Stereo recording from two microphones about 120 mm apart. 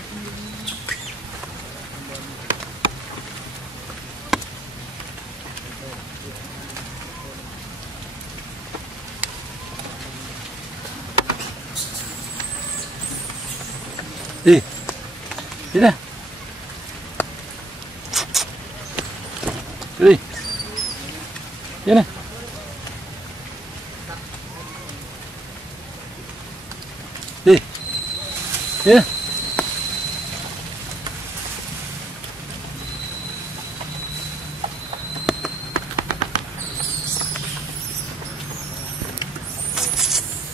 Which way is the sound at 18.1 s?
Centre (ahead or behind).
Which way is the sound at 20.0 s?
5° right (ahead or behind).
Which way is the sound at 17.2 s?
15° left (ahead or behind).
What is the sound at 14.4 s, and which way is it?
Speech, 5° right (ahead or behind).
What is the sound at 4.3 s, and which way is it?
Chop, 5° right (ahead or behind).